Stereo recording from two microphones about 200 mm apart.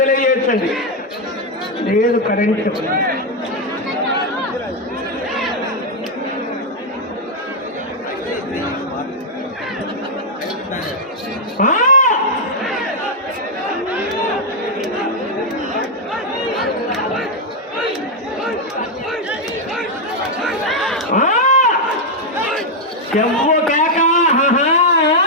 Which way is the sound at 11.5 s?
40° left (ahead or behind).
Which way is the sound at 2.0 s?
40° left (ahead or behind).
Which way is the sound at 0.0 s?
40° left (ahead or behind).